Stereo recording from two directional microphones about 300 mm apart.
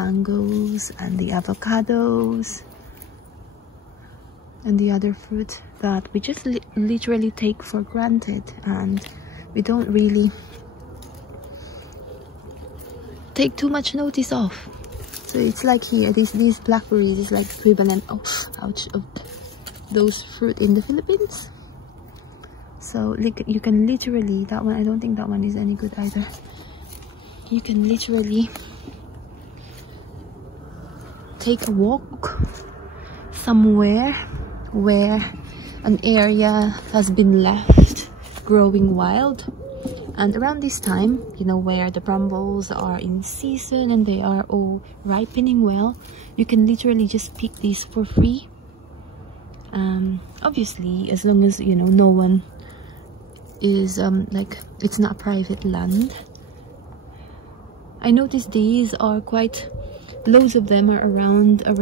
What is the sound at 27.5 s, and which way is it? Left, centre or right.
Speech, centre.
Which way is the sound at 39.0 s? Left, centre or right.
Centre.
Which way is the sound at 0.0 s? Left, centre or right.
Centre.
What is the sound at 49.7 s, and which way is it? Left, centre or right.
Speech, centre.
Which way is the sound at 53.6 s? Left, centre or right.
Centre.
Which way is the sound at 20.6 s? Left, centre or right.
Centre.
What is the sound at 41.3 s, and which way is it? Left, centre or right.
Speech, centre.